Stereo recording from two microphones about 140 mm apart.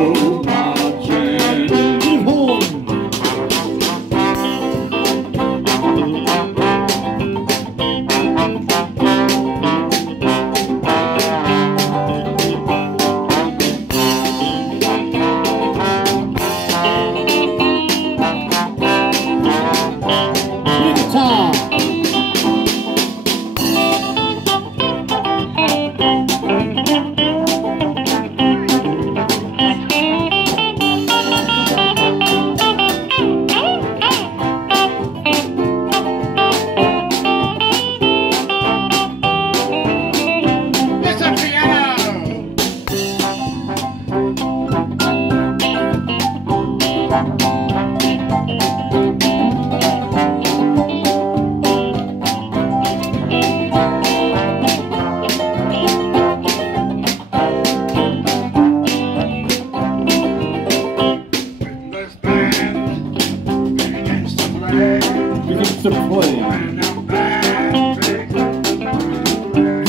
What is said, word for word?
Begins to play.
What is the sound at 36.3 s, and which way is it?
Music, 5° left (ahead or behind).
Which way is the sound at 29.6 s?
5° left (ahead or behind).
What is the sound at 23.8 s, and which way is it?
Music, 30° left (ahead or behind).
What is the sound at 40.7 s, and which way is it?
Music, 30° left (ahead or behind).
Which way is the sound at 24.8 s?
20° left (ahead or behind).